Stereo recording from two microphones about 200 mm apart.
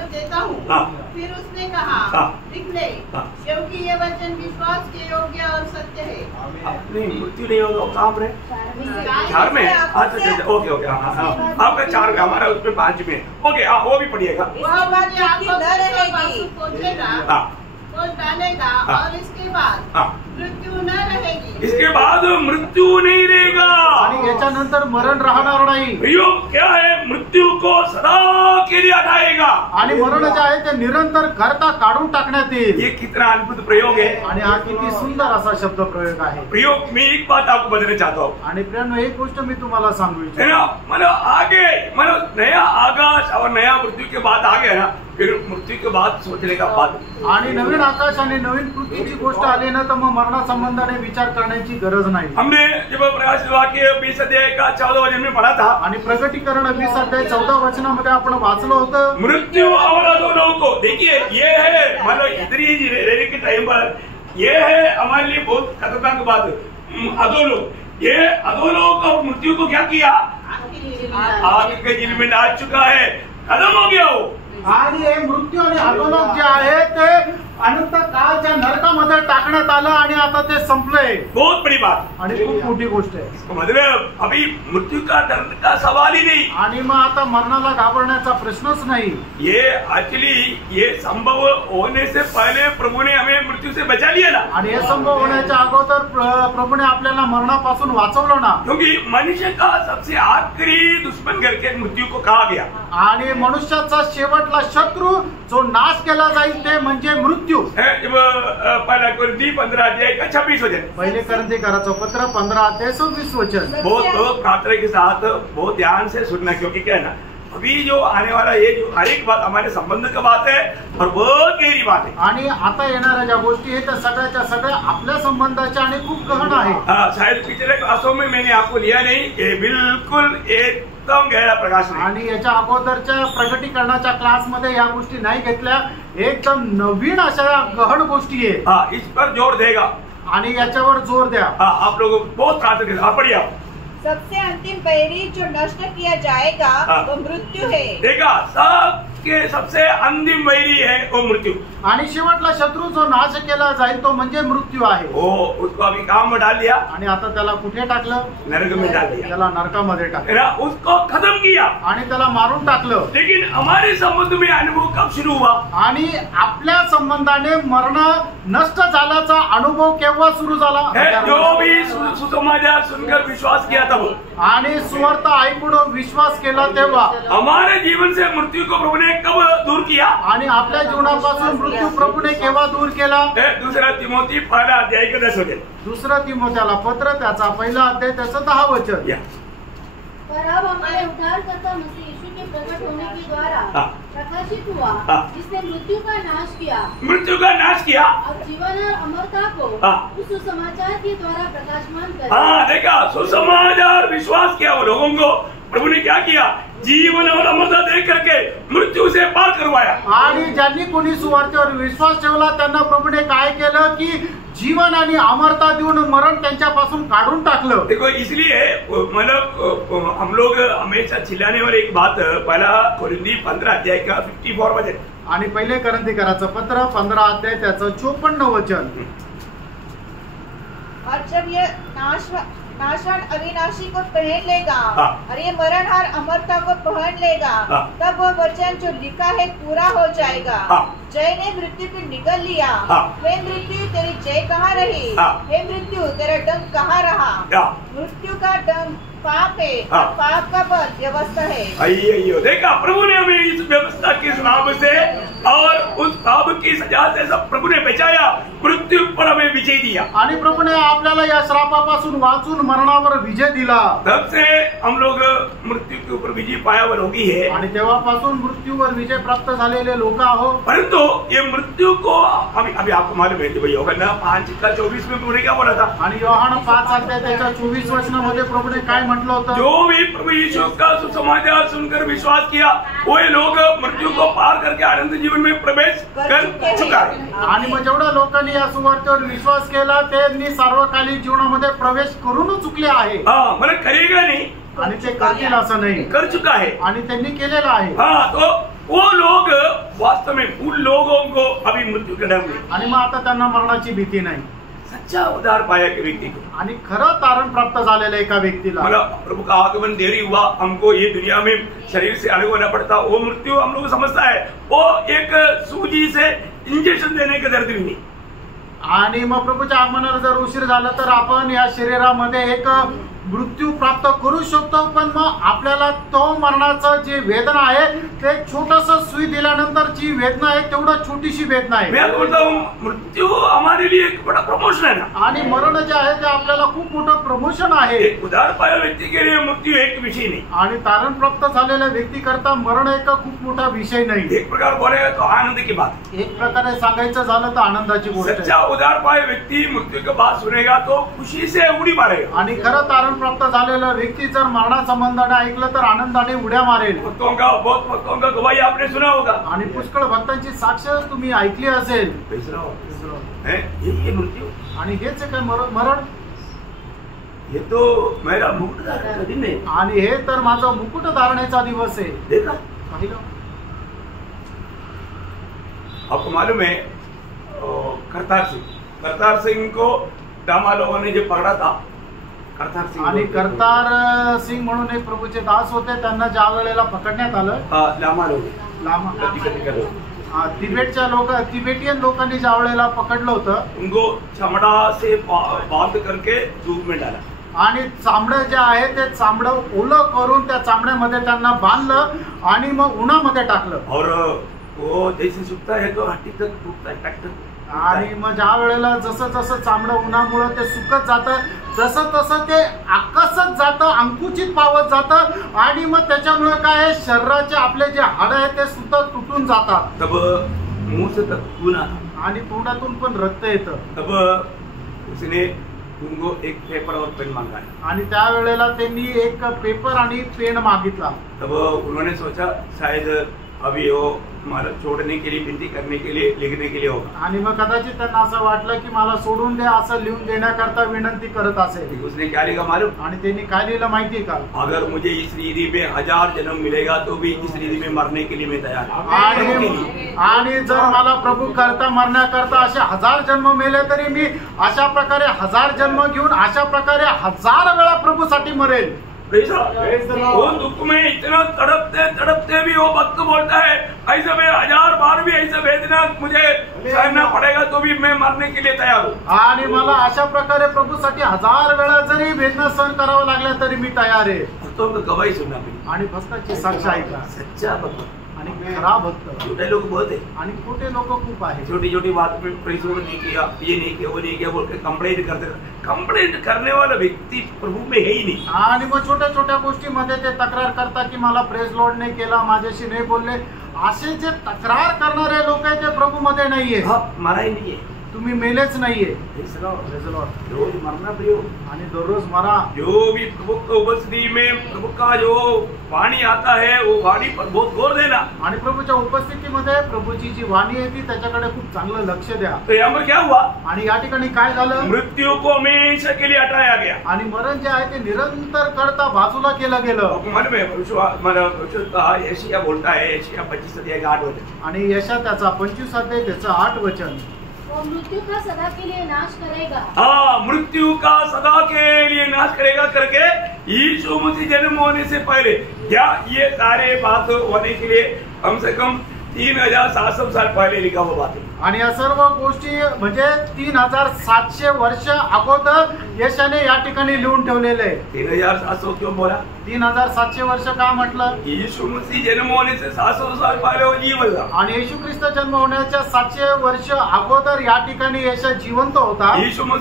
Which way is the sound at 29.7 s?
5° right (ahead or behind).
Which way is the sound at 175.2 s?
5° right (ahead or behind).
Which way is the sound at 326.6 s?
5° right (ahead or behind).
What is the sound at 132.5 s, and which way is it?
A man's voice, 5° right (ahead or behind).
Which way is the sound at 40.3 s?
15° left (ahead or behind).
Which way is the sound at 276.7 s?
5° right (ahead or behind).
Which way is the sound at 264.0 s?
15° left (ahead or behind).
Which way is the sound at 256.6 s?
15° left (ahead or behind).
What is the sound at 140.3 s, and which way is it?
A man's voice, 5° right (ahead or behind).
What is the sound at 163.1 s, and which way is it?
A man's voice, 15° left (ahead or behind).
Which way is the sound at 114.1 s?
15° left (ahead or behind).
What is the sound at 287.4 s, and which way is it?
A man's voice, 5° right (ahead or behind).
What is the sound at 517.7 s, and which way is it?
A man's voice, 5° right (ahead or behind).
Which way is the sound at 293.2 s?
15° left (ahead or behind).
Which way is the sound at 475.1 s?
15° left (ahead or behind).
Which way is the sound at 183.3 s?
15° left (ahead or behind).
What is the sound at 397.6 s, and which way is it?
A woman's voice, 5° right (ahead or behind).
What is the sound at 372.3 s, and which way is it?
A man's voice, 15° left (ahead or behind).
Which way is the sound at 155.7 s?
15° left (ahead or behind).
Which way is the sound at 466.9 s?
15° left (ahead or behind).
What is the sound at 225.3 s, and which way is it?
A man's voice, 5° right (ahead or behind).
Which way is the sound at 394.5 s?
15° left (ahead or behind).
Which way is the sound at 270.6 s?
15° left (ahead or behind).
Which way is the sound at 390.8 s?
Centre (ahead or behind).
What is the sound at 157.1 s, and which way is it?
A man's voice, 5° right (ahead or behind).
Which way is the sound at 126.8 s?
15° left (ahead or behind).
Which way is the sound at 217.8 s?
15° left (ahead or behind).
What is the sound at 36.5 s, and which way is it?
A man's voice, 15° left (ahead or behind).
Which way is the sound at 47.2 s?
5° right (ahead or behind).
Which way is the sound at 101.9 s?
15° left (ahead or behind).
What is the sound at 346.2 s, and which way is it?
A man's voice, centre (ahead or behind).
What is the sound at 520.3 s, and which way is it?
A man's voice, 15° left (ahead or behind).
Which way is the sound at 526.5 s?
Centre (ahead or behind).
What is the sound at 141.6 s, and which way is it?
A man's voice, 15° left (ahead or behind).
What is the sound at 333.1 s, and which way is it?
Speech, 15° left (ahead or behind).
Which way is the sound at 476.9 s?
5° right (ahead or behind).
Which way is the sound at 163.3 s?
15° left (ahead or behind).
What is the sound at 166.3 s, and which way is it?
A man's voice, centre (ahead or behind).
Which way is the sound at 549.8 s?
5° right (ahead or behind).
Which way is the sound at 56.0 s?
Centre (ahead or behind).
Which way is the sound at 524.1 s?
15° left (ahead or behind).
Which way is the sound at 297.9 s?
15° left (ahead or behind).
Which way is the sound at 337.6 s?
5° right (ahead or behind).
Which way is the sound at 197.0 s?
15° left (ahead or behind).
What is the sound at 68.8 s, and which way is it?
Speech, centre (ahead or behind).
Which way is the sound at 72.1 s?
15° left (ahead or behind).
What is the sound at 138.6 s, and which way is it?
A man's voice, 15° left (ahead or behind).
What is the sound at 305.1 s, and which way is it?
A man's voice, 15° left (ahead or behind).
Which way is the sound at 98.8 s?
15° left (ahead or behind).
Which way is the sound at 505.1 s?
15° left (ahead or behind).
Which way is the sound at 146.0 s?
30° left (ahead or behind).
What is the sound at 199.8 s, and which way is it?
A man's voice, 15° left (ahead or behind).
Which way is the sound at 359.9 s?
5° right (ahead or behind).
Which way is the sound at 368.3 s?
15° left (ahead or behind).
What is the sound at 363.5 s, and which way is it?
A man's voice, 10° left (ahead or behind).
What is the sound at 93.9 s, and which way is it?
A man's voice, 15° left (ahead or behind).